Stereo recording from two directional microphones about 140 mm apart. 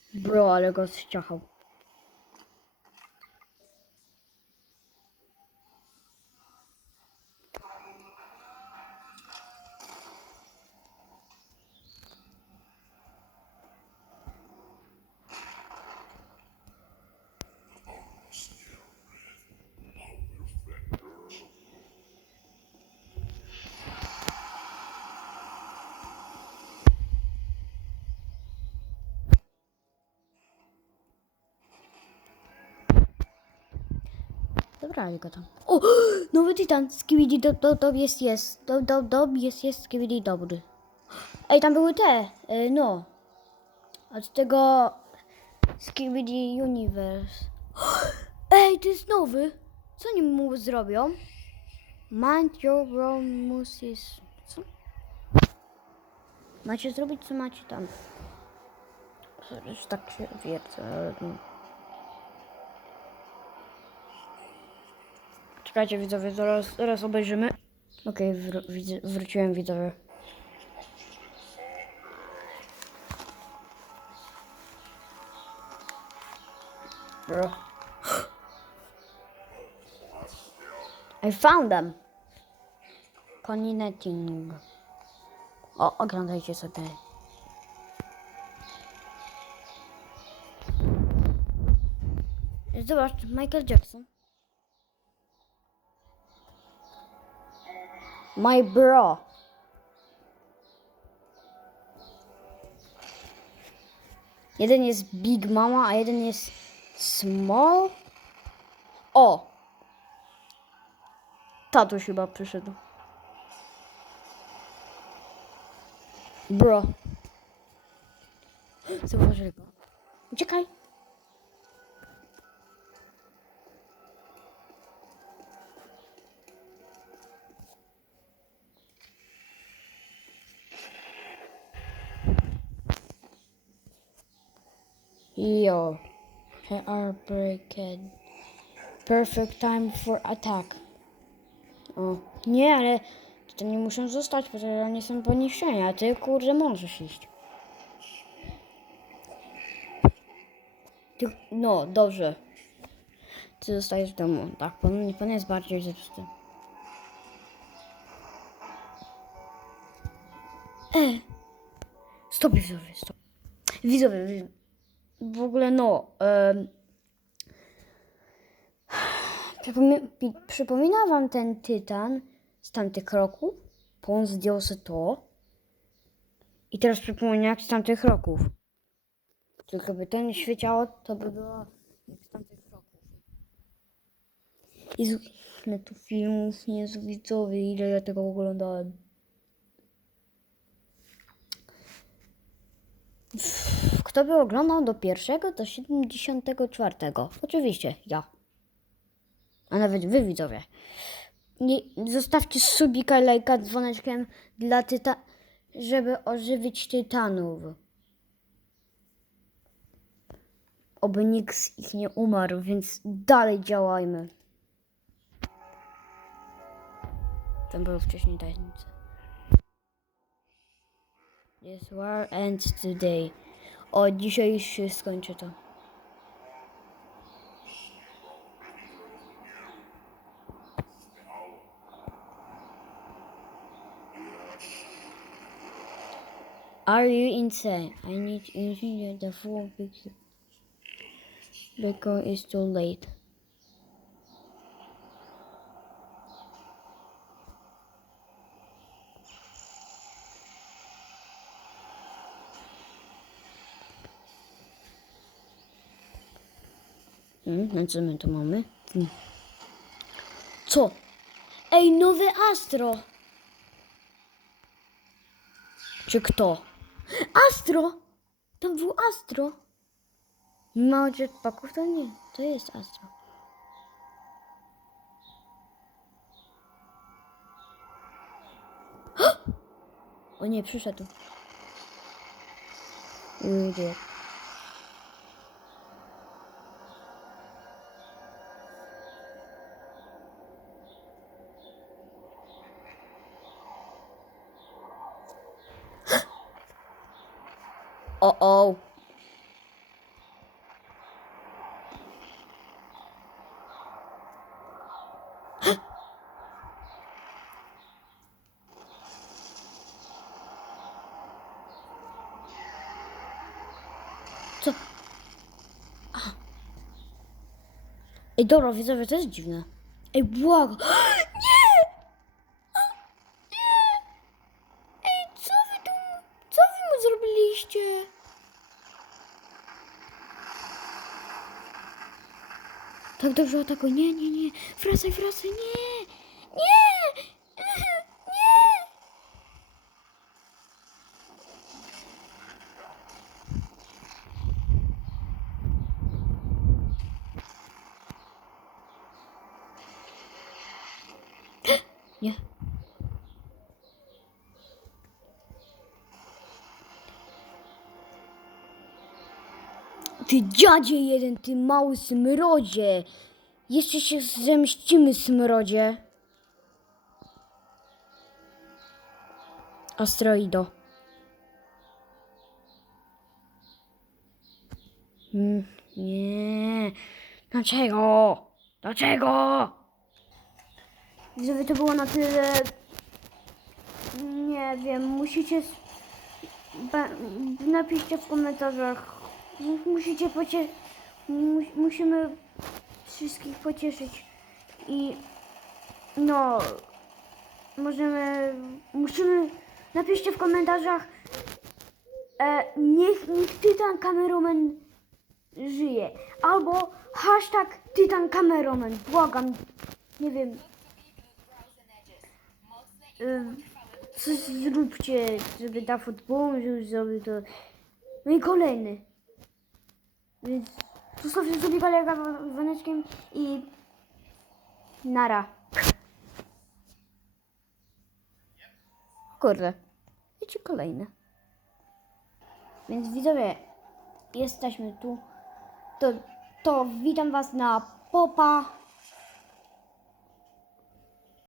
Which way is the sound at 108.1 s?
30° right (ahead or behind).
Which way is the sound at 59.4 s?
10° left (ahead or behind).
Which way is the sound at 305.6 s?
45° left (ahead or behind).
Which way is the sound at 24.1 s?
30° right (ahead or behind).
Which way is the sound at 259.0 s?
30° right (ahead or behind).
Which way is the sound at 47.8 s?
45° left (ahead or behind).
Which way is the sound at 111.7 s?
10° left (ahead or behind).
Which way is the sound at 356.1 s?
25° right (ahead or behind).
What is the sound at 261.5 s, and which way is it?
Speech, 40° left (ahead or behind).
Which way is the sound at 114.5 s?
40° right (ahead or behind).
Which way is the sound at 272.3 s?
40° left (ahead or behind).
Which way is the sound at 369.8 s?
35° left (ahead or behind).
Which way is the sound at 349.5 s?
15° right (ahead or behind).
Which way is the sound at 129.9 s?
30° right (ahead or behind).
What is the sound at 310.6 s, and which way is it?
Train, 30° right (ahead or behind).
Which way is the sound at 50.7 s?
40° left (ahead or behind).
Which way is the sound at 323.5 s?
55° left (ahead or behind).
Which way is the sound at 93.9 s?
60° left (ahead or behind).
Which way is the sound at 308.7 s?
40° right (ahead or behind).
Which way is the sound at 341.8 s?
30° right (ahead or behind).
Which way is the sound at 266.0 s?
45° left (ahead or behind).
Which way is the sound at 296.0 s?
25° left (ahead or behind).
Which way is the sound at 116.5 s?
45° left (ahead or behind).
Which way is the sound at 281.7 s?
20° right (ahead or behind).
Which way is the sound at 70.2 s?
45° right (ahead or behind).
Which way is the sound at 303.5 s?
20° right (ahead or behind).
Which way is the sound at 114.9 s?
15° right (ahead or behind).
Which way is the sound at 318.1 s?
40° left (ahead or behind).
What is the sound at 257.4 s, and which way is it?
Speech, 40° left (ahead or behind).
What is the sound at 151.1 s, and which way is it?
Speech, 50° left (ahead or behind).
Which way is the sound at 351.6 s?
45° left (ahead or behind).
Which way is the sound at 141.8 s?
50° left (ahead or behind).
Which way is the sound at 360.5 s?
45° left (ahead or behind).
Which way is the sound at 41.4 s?
35° left (ahead or behind).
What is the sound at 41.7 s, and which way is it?
A woman's voice, 25° left (ahead or behind).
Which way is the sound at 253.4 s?
35° right (ahead or behind).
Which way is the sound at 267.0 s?
30° left (ahead or behind).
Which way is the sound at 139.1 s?
50° left (ahead or behind).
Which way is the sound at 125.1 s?
30° right (ahead or behind).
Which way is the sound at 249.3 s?
50° right (ahead or behind).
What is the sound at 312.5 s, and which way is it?
Vehicle, 25° right (ahead or behind).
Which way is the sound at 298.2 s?
40° left (ahead or behind).